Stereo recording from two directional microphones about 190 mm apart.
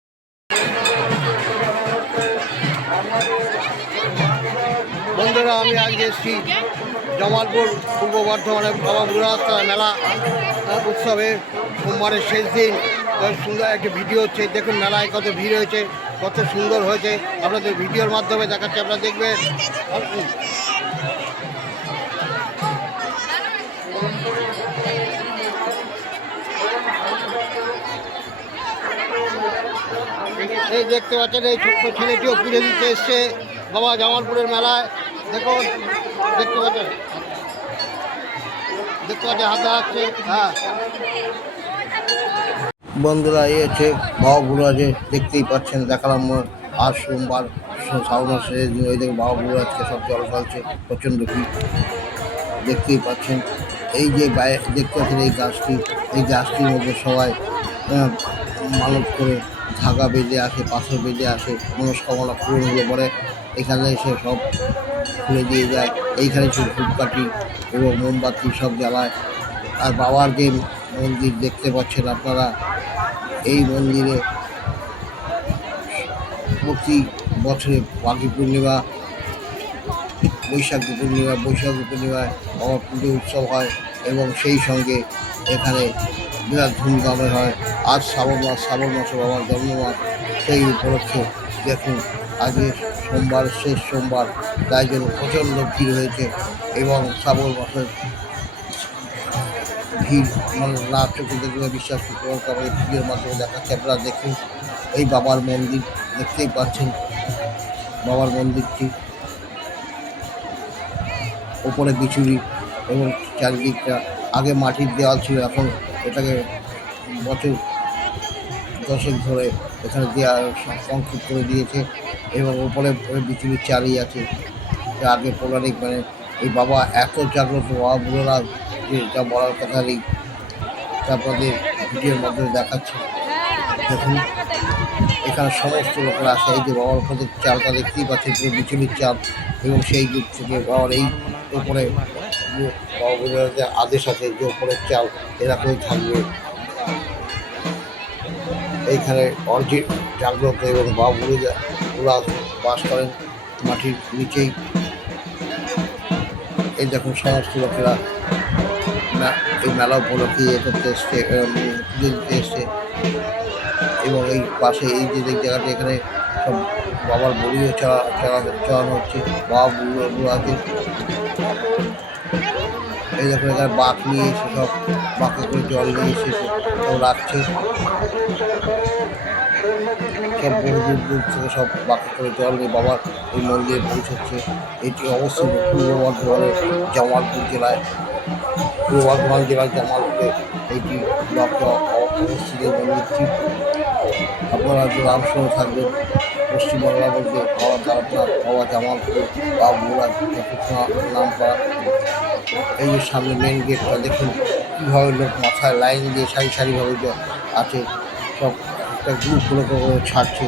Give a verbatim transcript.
বন্ধুরা, আমি আজকে এসেছি জামালপুর পূর্ব বর্ধমানের বাবা বুড়াস্তা মেলা উৎসবের সোমবারের শেষ দিন। সুন্দর একটা ভিডিও হচ্ছে, দেখুন মেলায় কত ভিড় হয়েছে, কত সুন্দর হয়েছে, আপনাদের ভিডিওর মাধ্যমে দেখাচ্ছে, আপনারা দেখবেন। এই দেখতে পাচ্ছেন, এই ছোট্ট ছেলেটিও পুজো দিতে এসছে বাবা জামালপুরের মেলায়। দেখুন, দেখতে পাচ্ছেন, দেখতে পাচ্ছেন হাতে আসছে। হ্যাঁ বন্ধুরা, এই হচ্ছে বাবা বুড়াজে, দেখতেই পাচ্ছেন, দেখালাম আজ সোমবার শ্রাবণ মাসের দিন। ওই দেখে বাবা বুড়াজকে সব জল ফেলছে, প্রচণ্ড ভিড় দেখতেই পাচ্ছেন। এই যে বাইরে দেখতে পাচ্ছেন এই গাছটি, এই গাছটির মধ্যে সবাই মানত করে ধাগা বেঁধে আসে, পাথর বেঁধে আসে, মনস্কামনা পূরণ হলে পরে এখানে এসে সব খুলে দিয়ে যায়। এইখানে সব ধূপকাঠি এবং মোমবাতি সব জ্বালায়। আর বাবার যে মন্দির দেখতে পাচ্ছেন আপনারা, এই মন্দিরে প্রতি বছরে বাকি পূর্ণিমা, বৈশাখী পূর্ণিমা বৈশাখী পূর্ণিমায় বাবার পুজো উৎসব হয় এবং সেই সঙ্গে এখানে বিরাট ধুমধামে হয়। আজ শ্রাবণ মাস, শ্রাবণ মাসে বাবার জন্মমাস, সেই উপলক্ষে দেখুন আজকে সোমবার, শেষ সোমবার, তাই জন্য প্রচণ্ড ভিড় হয়েছে এবং শ্রাবণ মাসের ভিড় মানে না চোখে দেখলে বিশ্বাস করতে পারে, ভিড়ের মাধ্যমে দেখাচ্ছে। আপনারা দেখুন এই বাবার মন্দির, দেখতেই পাচ্ছেন বাবার মন্দিরটি, ওপরে বিচুরি এবং চারিদিকটা আগে মাটির দেওয়াল ছিল, এখন এটাকে বছর দশেক ধরে এখানে দেওয়া কংক্রিট করে দিয়েছে এবং ওপরে বিচুরির চালই আছে। আগে পৌরাণিক মানে এই বাবা এত জাগ্রত, বাবা বুড়োরা যে যা বলার কথা নেই, আপনাদের ভিডিওর মাধ্যমে দেখাচ্ছে। দেখুন এখানে সমস্ত লোকেরা আসে। এই যে বাবার উপরে চালটা দেখতেই পাচ্ছেন, পুরো বিচুলির চাল, এবং সেই দিক থেকে বাবার এই উপরে বাবা বুড়োদের আদেশ আছে যে উপরের চাল এরকমই থাকবে। এইখানে অর্জিত জাগ্রত এবং বাবা বুড়োরা ওরা বাস করেন মাটির নিচেই। এই দেখুন সমস্ত লোকেরা এই মেলা উপলক্ষে ইয়ে করতে এসছে, পুজো দিতে এসছে। এবং এই পাশে এই যে জায়গাটা, এখানে সব বাবার বলিও চড়ানো হচ্ছে, বাবা বুড়ো বুড়ো আছে। এই দেখুন এখানে বাঁক নিয়ে এসে সব বাঁকে করে জল নিয়ে এসে সব রাখছে, সব বহু দূর দূর থেকে সব বাঁকে করে জল নিয়ে বাবার এই মন্দিরে পৌঁছচ্ছে। এটি অবশ্যই পূর্ব বর্ধমানের জামালপুর জেলায়, পূর্ব বর্ধমান জেলার জামালপুরে এইটি ব্লকে অবস্থিত মন্দিরটি। আপনারা রাম সঙ্গে থাকবেন পশ্চিমবাংলা বলতে বাবা তারপর বাবা জামালপুর বা বুড়া নাম করা। এই যে সামনে মেন গেটটা দেখুন কীভাবে লোক মাথায় লাইন দিয়ে সারি সারিভাবে আছে, সব একটা গ্রুপ করে ছাড়ছে।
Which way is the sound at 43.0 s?
15° left (ahead or behind).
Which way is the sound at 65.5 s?
5° left (ahead or behind).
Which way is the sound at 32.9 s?
5° left (ahead or behind).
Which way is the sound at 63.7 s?
5° left (ahead or behind).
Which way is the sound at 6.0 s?
Centre (ahead or behind).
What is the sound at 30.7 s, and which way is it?
A man's voice, 10° left (ahead or behind).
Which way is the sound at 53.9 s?
5° left (ahead or behind).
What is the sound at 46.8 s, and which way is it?
A man's voice, 5° left (ahead or behind).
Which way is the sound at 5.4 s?
5° left (ahead or behind).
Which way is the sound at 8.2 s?
Centre (ahead or behind).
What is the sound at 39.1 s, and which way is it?
Speech, centre (ahead or behind).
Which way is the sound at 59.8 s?
10° left (ahead or behind).